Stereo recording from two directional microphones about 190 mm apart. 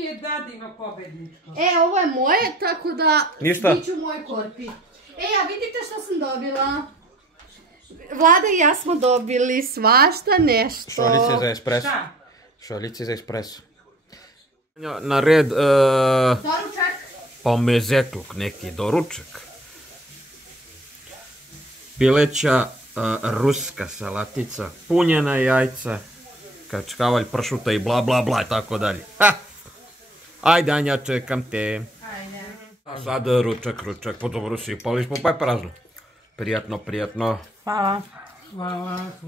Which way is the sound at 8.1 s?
45° right (ahead or behind).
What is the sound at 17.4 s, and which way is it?
Speech, centre (ahead or behind).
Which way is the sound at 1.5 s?
40° right (ahead or behind).